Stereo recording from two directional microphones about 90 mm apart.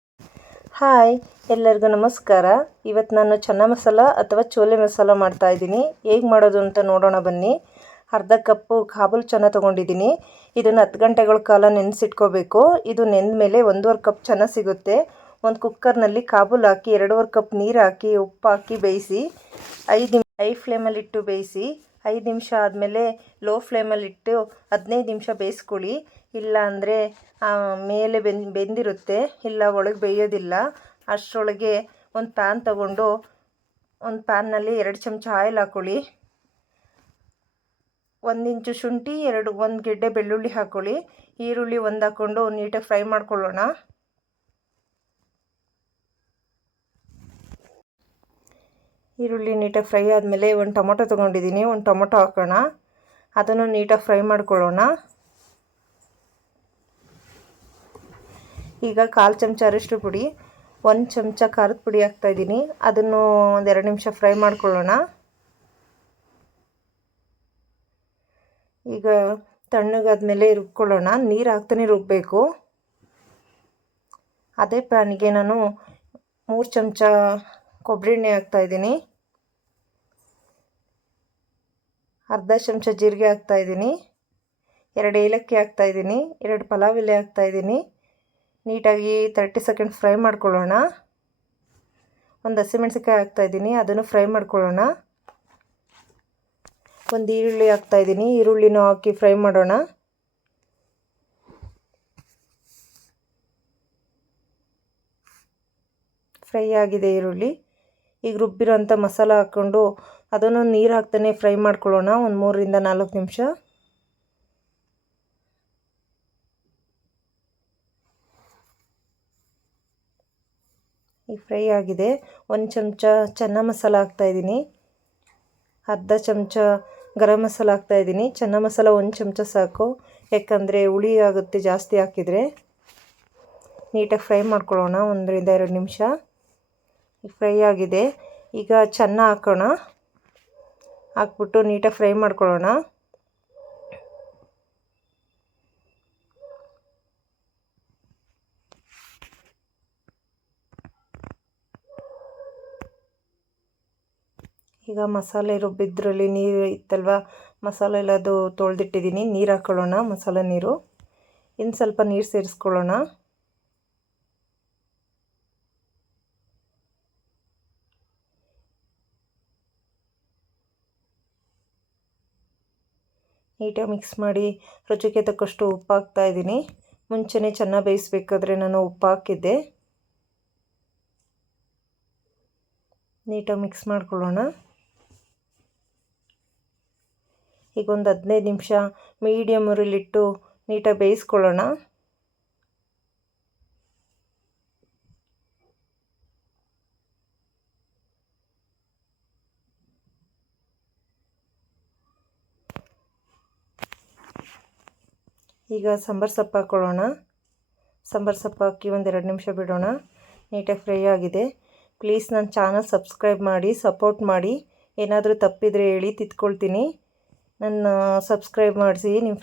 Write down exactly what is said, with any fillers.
Hi ಎಲ್ಲರಿಗೂ ನಮಸ್ಕಾರ. ಇವತ್ತು ನಾನು ಚನ್ನ ಮಸಾಲ ಅಥವಾ ಚೋಲೆ ಮಸಾಲ ಮಾಡ್ತಾ ಇದ್ದೀನಿ. ಹೇಗೆ ಮಾಡೋದು ಅಂತ ನೋಡೋಣ ಬನ್ನಿ. ಅರ್ಧ ಕಪ್ಪು ಕಾಬೂಲ್ ಚನ್ನ ತೊಗೊಂಡಿದ್ದೀನಿ. ಇದನ್ನು ಹತ್ತು ಗಂಟೆಗಳ ಕಾಲ ನೆನೆಸಿಟ್ಕೋಬೇಕು. ಇದು ನೆಂದ ಮೇಲೆ ಒಂದೂವರೆ ಕಪ್ ಚನ್ನ ಸಿಗುತ್ತೆ. ಒಂದು ಕುಕ್ಕರ್ನಲ್ಲಿ ಕಾಬೂಲ್ ಹಾಕಿ ಎರಡೂವರೆ ಕಪ್ ನೀರು ಹಾಕಿ ಉಪ್ಪು ಹಾಕಿ ಬೇಯಿಸಿ ಐದು ನಿಮಿಷ ಹೈ ಫ್ಲೇಮಲ್ಲಿಟ್ಟು ಬೇಯಿಸಿ ಐದು ನಿಮಿಷ ಆದಮೇಲೆ ಲೋ ಫ್ಲೇಮಲ್ಲಿಟ್ಟು ಹದಿನೈದು ನಿಮಿಷ ಬೇಯಿಸ್ಕೊಳ್ಳಿ. ಇಲ್ಲ ಅಂದರೆ ಮೇಲೆ ಬೆಂದು ಬೆಂದಿರುತ್ತೆ, ಇಲ್ಲ ಒಳಗೆ ಬೇಯೋದಿಲ್ಲ. ಅಷ್ಟರೊಳಗೆ ಒಂದು ಪ್ಯಾನ್ ತಗೊಂಡು ಒಂದು ಪ್ಯಾನ್ನಲ್ಲಿ ಎರಡು ಚಮಚ ಆಯಿಲ್ ಹಾಕ್ಕೊಳ್ಳಿ. ಒಂದು ಇಂಚು ಶುಂಠಿ, ಎರಡು ಒಂದು ಗೆಡ್ಡೆ ಬೆಳ್ಳುಳ್ಳಿ ಹಾಕ್ಕೊಳ್ಳಿ. ಈರುಳ್ಳಿ ಒಂದು ಹಾಕ್ಕೊಂಡು ನೀಟಾಗಿ ಫ್ರೈ ಮಾಡ್ಕೊಳ್ಳೋಣ. ಈರುಳ್ಳಿ ನೀಟಾಗಿ ಫ್ರೈ ಆದಮೇಲೆ ಒಂದು ಟೊಮೊಟೊ ತೊಗೊಂಡಿದ್ದೀನಿ. ಒಂದು ಟೊಮೊಟೊ ಹಾಕೋಣ. ಅದನ್ನು ನೀಟಾಗಿ ಫ್ರೈ ಮಾಡ್ಕೊಳ್ಳೋಣ. ಈಗ ಕಾಲು ಚಮಚ ಅರಿಶಿನ ಪುಡಿ, ಒಂದು ಚಮಚ ಖಾರದ ಪುಡಿ ಹಾಕ್ತಾಯಿದ್ದೀನಿ. ಅದನ್ನು ಒಂದೆರಡು ನಿಮಿಷ ಫ್ರೈ ಮಾಡ್ಕೊಳ್ಳೋಣ. ಈಗ ತಣ್ಣಗಾದ್ಮೇಲೆ ರುಬ್ಕೊಳ್ಳೋಣ. ನೀರು ಹಾಕ್ತಾನೆ ರುಬ್ಬಬೇಕು. ಅದೇ ಪ್ಯಾನಿಗೆ ನಾನು ಮೂರು ಚಮಚ ಕೊಬ್ಬರಿ ಎಣ್ಣೆ ಹಾಕ್ತಾಯಿದ್ದೀನಿ. ಅರ್ಧ ಚಮಚ ಜೀರಿಗೆ ಹಾಕ್ತಾಯಿದ್ದೀನಿ. ಎರಡು ಏಲಕ್ಕಿ ಹಾಕ್ತಾಯಿದ್ದೀನಿ. ಎರಡು ಪಲಾವ್ ಎಲೆ ಹಾಕ್ತಾಯಿದ್ದೀನಿ. ನೀಟಾಗಿ ತರ್ಟಿ ಸೆಕೆಂಡ್ ಫ್ರೈ ಮಾಡ್ಕೊಳ್ಳೋಣ. ಒಂದು ಹಸಿಮೆಣಸಿನ್ಕಾಯಿ ಹಾಕ್ತಾಯಿದ್ದೀನಿ. ಅದನ್ನು ಫ್ರೈ ಮಾಡ್ಕೊಳ್ಳೋಣ. ಒಂದು ಈರುಳ್ಳಿ ಹಾಕ್ತಾಯಿದ್ದೀನಿ. ಈರುಳ್ಳಿನೂ ಹಾಕಿ ಫ್ರೈ ಮಾಡೋಣ. ಫ್ರೈ ಆಗಿದೆ ಈರುಳ್ಳಿ. ಈಗ ರುಬ್ಬಿರೋಂಥ ಮಸಾಲ ಹಾಕ್ಕೊಂಡು ಅದನ್ನು ನೀರು ಹಾಕ್ತಾನೆ ಫ್ರೈ ಮಾಡ್ಕೊಳ್ಳೋಣ. ಒಂದು ಮೂರರಿಂದ ನಾಲ್ಕು ನಿಮಿಷ. ಈಗ ಫ್ರೈ ಆಗಿದೆ. ಒಂದು ಚಮಚ ಚನ್ನ ಮಸಾಲ ಹಾಕ್ತಾಯಿದ್ದೀನಿ. ಅರ್ಧ ಚಮಚ ಗರಂ ಮಸಾಲ ಹಾಕ್ತಾಯಿದ್ದೀನಿ. ಚನ್ನ ಮಸಾಲ ಒಂದು ಚಮಚ ಸಾಕು, ಯಾಕಂದರೆ ಹುಳಿ ಆಗುತ್ತೆ ಜಾಸ್ತಿ ಹಾಕಿದರೆ. ನೀಟಾಗಿ ಫ್ರೈ ಮಾಡ್ಕೊಳ್ಳೋಣ ಒಂದರಿಂದ ಎರಡು ನಿಮಿಷ. ಈಗ ಫ್ರೈ ಆಗಿದೆ. ಈಗ ಚನ್ನ ಹಾಕೋಣ. ಹಾಕ್ಬಿಟ್ಟು ನೀಟಾಗಿ ಫ್ರೈ ಮಾಡ್ಕೊಳ್ಳೋಣ. ಈಗ ಮಸಾಲೆ ರುಬ್ಬಿದ್ರಲ್ಲಿ ನೀರು ಇತ್ತಲ್ವ, ಮಸಾಲೆ ಎಲ್ಲದು ತೊಳೆದಿಟ್ಟಿದ್ದೀನಿ. ನೀರು ಹಾಕ್ಕೊಳ್ಳೋಣ, ಮಸಾಲೆ ನೀರು. ಇನ್ನು ಸ್ವಲ್ಪ ನೀರು ಸೇರಿಸ್ಕೊಳ್ಳೋಣ. ನೀಟಾಗಿ ಮಿಕ್ಸ್ ಮಾಡಿ ರುಚಿಗೆ ತಕ್ಕಷ್ಟು ಉಪ್ಪು ಹಾಕ್ತಾಯಿದ್ದೀನಿ. ಮುಂಚೆನೇ ಚೆನ್ನಾಗಿ ಬೇಯಿಸ್ಬೇಕಾದ್ರೆ ನಾನು ಉಪ್ಪು ಹಾಕಿದ್ದೆ. ನೀಟಾಗಿ ಮಿಕ್ಸ್ ಮಾಡ್ಕೊಳ್ಳೋಣ. ಈಗ ಒಂದು ಹದಿನೈದು ನಿಮಿಷ ಮೀಡಿಯಮ್ ಉರಿಲಿಟ್ಟು ನೀಟಾಗಿ ಬೇಯಿಸ್ಕೊಳ್ಳೋಣ. ಈಗ ಸಾಂಬಾರು ಸೊಪ್ಪು ಹಾಕ್ಕೊಳ್ಳೋಣ. ಸಾಂಬಾರು ಸೊಪ್ಪು ಹಾಕಿ ಒಂದೆರಡು ನಿಮಿಷ ಬಿಡೋಣ. ನೀಟಾಗಿ ಫ್ರೈ ಆಗಿದೆ. ಪ್ಲೀಸ್ ನನ್ನ ಚಾನಲ್ ಸಬ್ಸ್ಕ್ರೈಬ್ ಮಾಡಿ, ಸಪೋರ್ಟ್ ಮಾಡಿ. ಏನಾದರೂ ತಪ್ಪಿದರೆ ಹೇಳಿ, ತಿದ್ಕೊಳ್ತೀನಿ. ನನ್ನ ಸಬ್ಸ್ಕ್ರೈಬ್ ಮಾಡಿಸಿ. ನಿಮ್ಮ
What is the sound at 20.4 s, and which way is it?
A woman's voice, 30° right (ahead or behind).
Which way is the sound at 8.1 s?
15° right (ahead or behind).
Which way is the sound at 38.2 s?
20° right (ahead or behind).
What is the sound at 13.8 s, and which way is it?
A woman's voice, 15° right (ahead or behind).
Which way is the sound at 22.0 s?
25° right (ahead or behind).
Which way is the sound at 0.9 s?
20° right (ahead or behind).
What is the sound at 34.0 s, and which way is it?
Speech, 25° right (ahead or behind).